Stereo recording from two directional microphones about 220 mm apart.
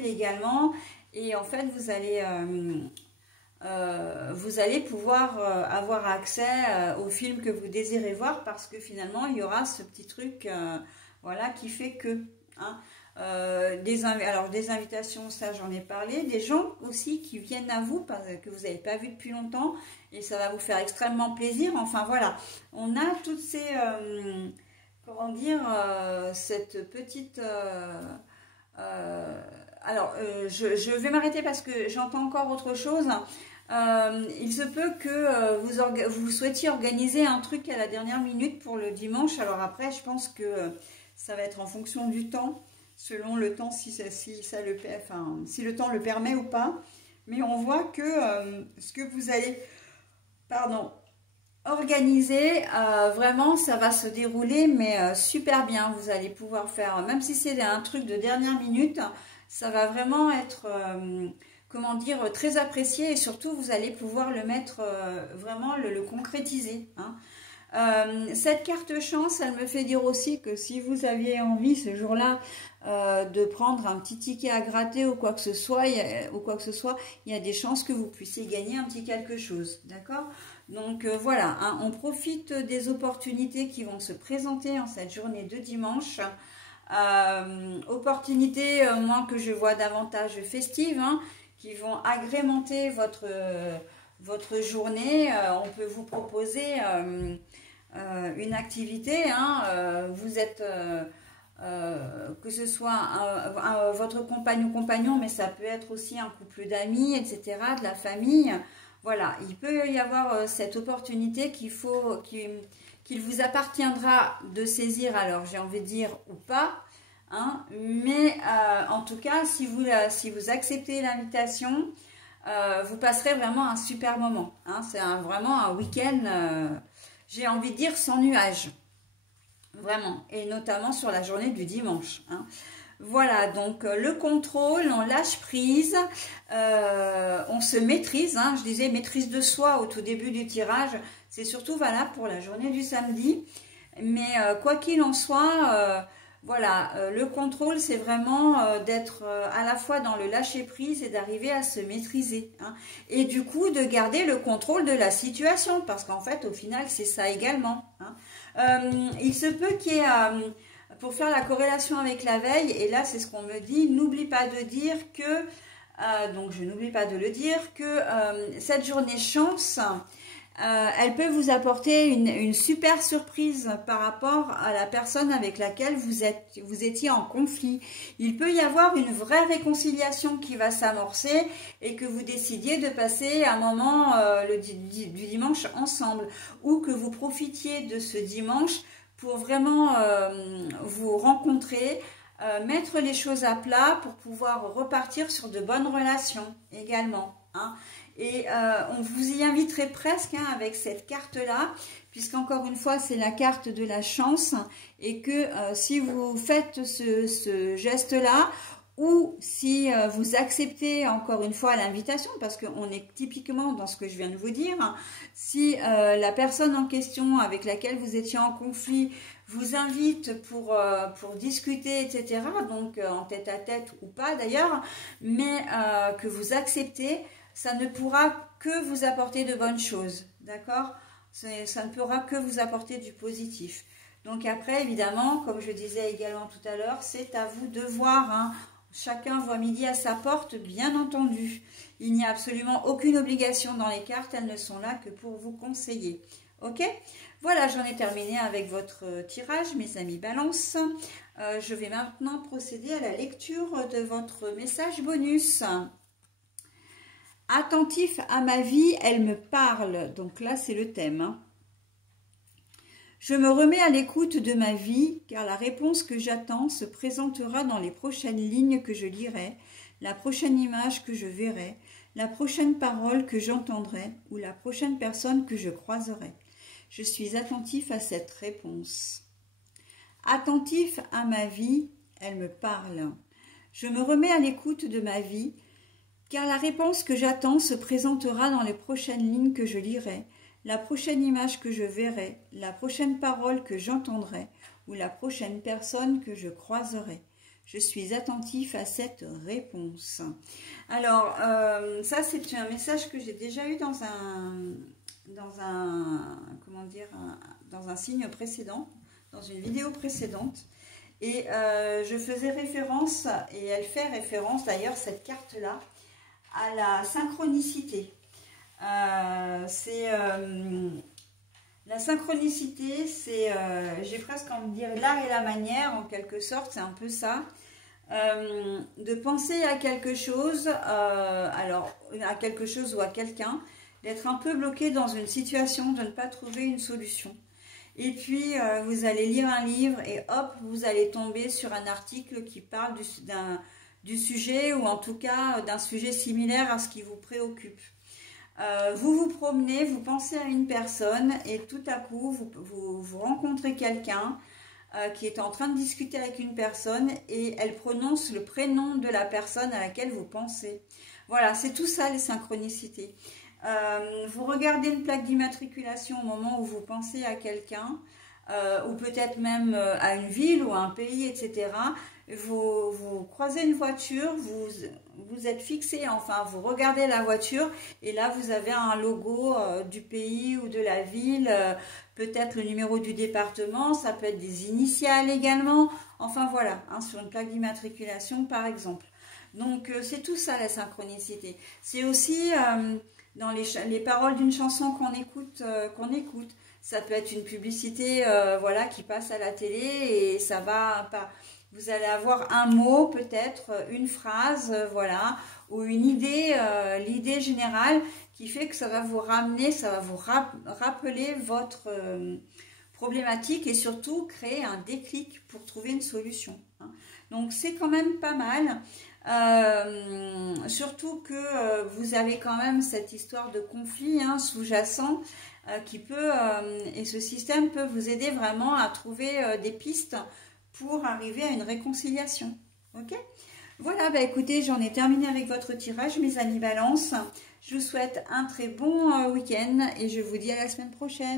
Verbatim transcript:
également. Et en fait, vous allez, euh, euh, vous allez pouvoir euh, avoir accès euh, aux films que vous désirez voir, parce que finalement, il y aura ce petit truc euh, voilà, qui fait que... Hein, euh, des, alors, des invitations, ça j'en ai parlé. Des gens aussi qui viennent à vous, que vous n'avez pas vu depuis longtemps, et ça va vous faire extrêmement plaisir. Enfin voilà, on a toutes ces... Euh, comment dire, euh, cette petite... Euh, euh, alors, euh, je, je vais m'arrêter parce que j'entends encore autre chose. Euh, il se peut que euh, vous, vous souhaitiez organiser un truc à la dernière minute pour le dimanche. Alors après, je pense que euh, ça va être en fonction du temps, selon le temps, si, ça, si, ça le, enfin, si le temps le permet ou pas. Mais on voit que euh, ce que vous allez... Pardon... Organisé, euh, vraiment ça va se dérouler mais euh, super bien. Vous allez pouvoir faire, même si c'est un truc de dernière minute, ça va vraiment être euh, comment dire, très apprécié, et surtout vous allez pouvoir le mettre euh, vraiment le, le concrétiser, hein. Euh, cette carte chance, elle me fait dire aussi que si vous aviez envie ce jour-là euh, de prendre un petit ticket à gratter ou quoi que ce soit, il y a, ou quoi que ce soit, il y a des chances que vous puissiez gagner un petit quelque chose, d'accord? Donc euh, voilà, hein, on profite des opportunités qui vont se présenter en cette journée de dimanche. Euh, opportunités, euh, moi, que je vois davantage festives, hein, qui vont agrémenter votre, euh, votre journée. Euh, on peut vous proposer euh, euh, une activité. Hein, euh, vous êtes, euh, euh, que ce soit un, un, votre compagne ou compagnon, mais ça peut être aussi un couple d'amis, et cetera, de la famille. Voilà, il peut y avoir euh, cette opportunité qu'il faut, qu'il qu'il vous appartiendra de saisir, alors j'ai envie de dire ou pas, hein, mais euh, en tout cas, si vous, si vous acceptez l'invitation, euh, vous passerez vraiment un super moment, hein, c'est un, vraiment un week-end, euh, j'ai envie de dire sans nuages, vraiment, et notamment sur la journée du dimanche, hein. Voilà, donc euh, le contrôle, on lâche prise, euh, on se maîtrise, hein, je disais maîtrise de soi au tout début du tirage, c'est surtout valable pour la journée du samedi, mais euh, quoi qu'il en soit, euh, voilà, euh, le contrôle c'est vraiment euh, d'être euh, à la fois dans le lâcher prise et d'arriver à se maîtriser, hein, et du coup de garder le contrôle de la situation, parce qu'en fait au final c'est ça également, hein. Euh, il se peut qu'il y ait... Euh, pour faire la corrélation avec la veille, et là c'est ce qu'on me dit, n'oublie pas de dire que, euh, donc je n'oublie pas de le dire, que euh, cette journée chance, euh, elle peut vous apporter une, une super surprise par rapport à la personne avec laquelle vous, êtes, vous étiez en conflit. Il peut y avoir une vraie réconciliation qui va s'amorcer et que vous décidiez de passer un moment euh, le, du, du dimanche ensemble, ou que vous profitiez de ce dimanche pour vraiment euh, vous rencontrer, euh, mettre les choses à plat pour pouvoir repartir sur de bonnes relations également, hein. Et euh, on vous y inviterait presque, hein, avec cette carte-là, puisqu'encore une fois, c'est la carte de la chance, et que euh, si vous faites ce, ce geste-là, ou si euh, vous acceptez encore une fois l'invitation, parce qu'on est typiquement dans ce que je viens de vous dire, hein, si euh, la personne en question avec laquelle vous étiez en conflit vous invite pour, euh, pour discuter, et cetera, donc euh, en tête à tête ou pas d'ailleurs, mais euh, que vous acceptez, ça ne pourra que vous apporter de bonnes choses, d'accord? Ça ne pourra que vous apporter du positif. Donc après, évidemment, comme je disais également tout à l'heure, c'est à vous de voir, hein. Chacun voit midi à sa porte, bien entendu. Il n'y a absolument aucune obligation dans les cartes, elles ne sont là que pour vous conseiller. Ok? Voilà, j'en ai terminé avec votre tirage, mes amis Balance. Euh, je vais maintenant procéder à la lecture de votre message bonus. Attentif à ma vie, elle me parle. Donc là, c'est le thème. Hein. Je me remets à l'écoute de ma vie, car la réponse que j'attends se présentera dans les prochaines lignes que je lirai, la prochaine image que je verrai, la prochaine parole que j'entendrai ou la prochaine personne que je croiserai. Je suis attentif à cette réponse. Attentif à ma vie, elle me parle. Je me remets à l'écoute de ma vie, car la réponse que j'attends se présentera dans les prochaines lignes que je lirai, la prochaine image que je verrai, la prochaine parole que j'entendrai ou la prochaine personne que je croiserai. Je suis attentif à cette réponse. Alors, euh, ça c'est un message que j'ai déjà eu dans un, dans un, comment dire, un, dans un signe précédent, dans une vidéo précédente. Et euh, je faisais référence, et elle fait référence d'ailleurs, cette carte-là, à la synchronicité. Euh, c'est euh, la synchronicité, c'est, euh, j'ai presque envie de dire l'art et la manière, en quelque sorte, c'est un peu ça, euh, de penser à quelque chose, euh, alors à quelque chose ou à quelqu'un, d'être un peu bloqué dans une situation, de ne pas trouver une solution. Et puis, euh, vous allez lire un livre et hop, vous allez tomber sur un article qui parle du, d'un, du sujet, ou en tout cas d'un sujet similaire à ce qui vous préoccupe. Euh, vous vous promenez, vous pensez à une personne et tout à coup, vous, vous, vous rencontrez quelqu'un euh, qui est en train de discuter avec une personne et elle prononce le prénom de la personne à laquelle vous pensez. Voilà, c'est tout ça les synchronicités. Euh, vous regardez une plaque d'immatriculation au moment où vous pensez à quelqu'un, euh, ou peut-être même à une ville ou à un pays, et cetera. Vous, vous croisez une voiture, vous, vous êtes fixé, enfin vous regardez la voiture et là vous avez un logo euh, du pays ou de la ville, euh, peut-être le numéro du département, ça peut être des initiales également, enfin voilà, hein, sur une plaque d'immatriculation par exemple. Donc euh, c'est tout ça la synchronicité. C'est aussi euh, dans les, les paroles d'une chanson qu'on écoute, euh, qu'on écoute. Ça peut être une publicité euh, voilà, qui passe à la télé et ça va pas... Vous allez avoir un mot, peut-être une phrase, euh, voilà, ou une idée, euh, l'idée générale qui fait que ça va vous ramener, ça va vous rap rappeler votre euh, problématique et surtout créer un déclic pour trouver une solution. Hein. Donc c'est quand même pas mal, euh, surtout que euh, vous avez quand même cette histoire de conflit hein, sous-jacent euh, qui peut, euh, et ce système peut vous aider vraiment à trouver euh, des pistes pour arriver à une réconciliation. Ok? Voilà, bah écoutez, j'en ai terminé avec votre tirage, mes amis Balance. Je vous souhaite un très bon week-end et je vous dis à la semaine prochaine.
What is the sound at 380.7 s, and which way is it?
A woman's voice, 45° left (ahead or behind).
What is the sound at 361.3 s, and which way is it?
A woman's voice, 45° left (ahead or behind).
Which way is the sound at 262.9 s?
40° left (ahead or behind).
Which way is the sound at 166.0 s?
45° left (ahead or behind).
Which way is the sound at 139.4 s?
45° left (ahead or behind).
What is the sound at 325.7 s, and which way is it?
A woman's voice, 45° left (ahead or behind).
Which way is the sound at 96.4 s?
45° left (ahead or behind).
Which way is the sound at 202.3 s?
45° left (ahead or behind).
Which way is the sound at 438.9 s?
45° left (ahead or behind).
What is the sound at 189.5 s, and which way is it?
Speech, 45° left (ahead or behind).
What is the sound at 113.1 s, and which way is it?
A woman's voice, 45° left (ahead or behind).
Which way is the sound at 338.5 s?
50° left (ahead or behind).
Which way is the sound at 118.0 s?
50° left (ahead or behind).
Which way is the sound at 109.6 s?
45° left (ahead or behind).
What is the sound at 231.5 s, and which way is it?
Speech, 45° left (ahead or behind).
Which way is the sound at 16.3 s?
45° left (ahead or behind).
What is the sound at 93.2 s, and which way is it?
A woman's voice, 45° left (ahead or behind).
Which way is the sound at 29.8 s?
45° left (ahead or behind).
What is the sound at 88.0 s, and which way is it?
Speech, 50° left (ahead or behind).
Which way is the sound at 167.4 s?
45° left (ahead or behind).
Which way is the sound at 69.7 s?
45° left (ahead or behind).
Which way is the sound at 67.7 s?
45° left (ahead or behind).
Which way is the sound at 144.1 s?
45° left (ahead or behind).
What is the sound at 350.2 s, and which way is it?
A woman's voice, 45° left (ahead or behind).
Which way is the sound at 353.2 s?
45° left (ahead or behind).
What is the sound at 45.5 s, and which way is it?
A woman's voice, 45° left (ahead or behind).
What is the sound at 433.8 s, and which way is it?
A woman's voice, 50° left (ahead or behind).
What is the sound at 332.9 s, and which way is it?
A woman's voice, 45° left (ahead or behind).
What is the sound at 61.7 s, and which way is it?
A woman's voice, 45° left (ahead or behind).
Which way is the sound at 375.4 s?
45° left (ahead or behind).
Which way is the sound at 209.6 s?
40° left (ahead or behind).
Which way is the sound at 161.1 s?
45° left (ahead or behind).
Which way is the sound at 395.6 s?
50° left (ahead or behind).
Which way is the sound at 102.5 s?
50° left (ahead or behind).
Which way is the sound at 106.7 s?
45° left (ahead or behind).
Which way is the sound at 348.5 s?
45° left (ahead or behind).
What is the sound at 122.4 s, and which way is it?
Speech, 50° left (ahead or behind).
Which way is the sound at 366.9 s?
45° left (ahead or behind).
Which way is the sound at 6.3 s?
45° left (ahead or behind).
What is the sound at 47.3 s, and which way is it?
A woman's voice, 45° left (ahead or behind).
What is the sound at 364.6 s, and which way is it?
A woman's voice, 45° left (ahead or behind).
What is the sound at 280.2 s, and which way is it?
Speech, 35° left (ahead or behind).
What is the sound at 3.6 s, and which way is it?
Speech, 50° left (ahead or behind).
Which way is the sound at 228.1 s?
45° left (ahead or behind).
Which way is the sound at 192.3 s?
50° left (ahead or behind).